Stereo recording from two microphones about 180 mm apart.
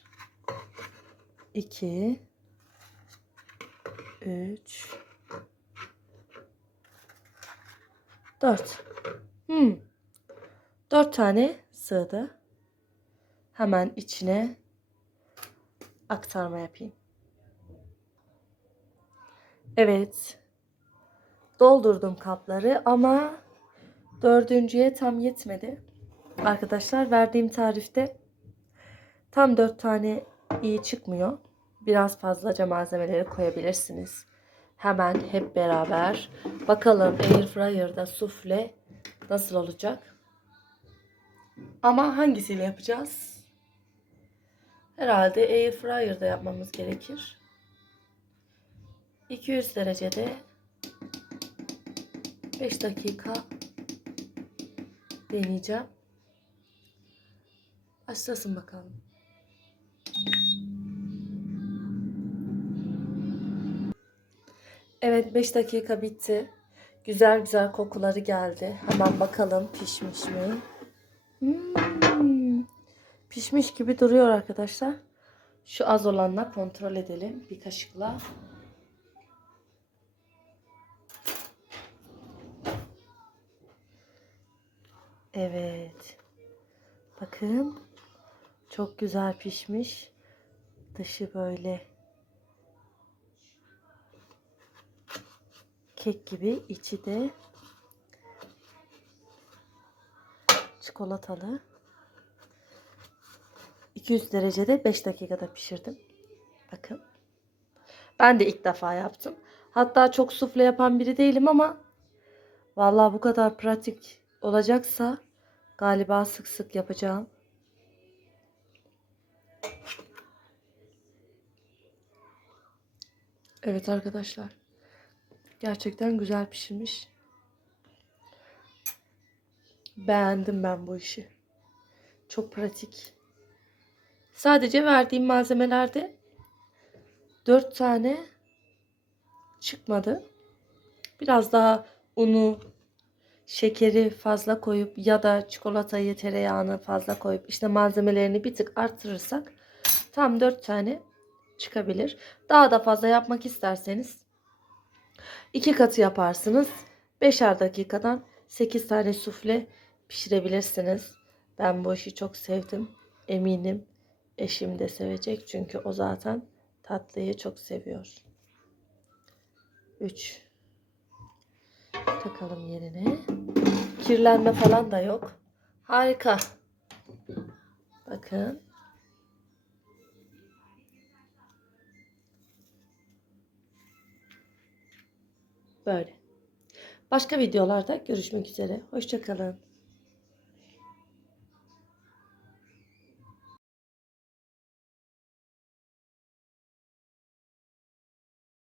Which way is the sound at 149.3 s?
5° left (ahead or behind).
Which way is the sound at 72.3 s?
35° left (ahead or behind).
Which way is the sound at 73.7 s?
15° left (ahead or behind).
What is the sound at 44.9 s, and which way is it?
Speech, 5° left (ahead or behind).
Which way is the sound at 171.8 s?
5° left (ahead or behind).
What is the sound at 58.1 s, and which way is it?
Speech, 15° left (ahead or behind).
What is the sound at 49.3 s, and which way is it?
Speech, 10° left (ahead or behind).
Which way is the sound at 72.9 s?
20° left (ahead or behind).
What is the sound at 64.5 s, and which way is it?
A woman's voice, centre (ahead or behind).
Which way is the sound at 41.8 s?
5° right (ahead or behind).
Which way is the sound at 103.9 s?
25° left (ahead or behind).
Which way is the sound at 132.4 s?
5° left (ahead or behind).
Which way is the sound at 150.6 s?
Centre (ahead or behind).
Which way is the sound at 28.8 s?
10° right (ahead or behind).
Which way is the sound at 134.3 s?
Centre (ahead or behind).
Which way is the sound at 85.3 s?
5° left (ahead or behind).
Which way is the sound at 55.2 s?
15° left (ahead or behind).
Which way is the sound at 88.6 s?
15° left (ahead or behind).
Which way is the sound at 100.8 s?
20° left (ahead or behind).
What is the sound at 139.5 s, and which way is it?
A woman's voice, centre (ahead or behind).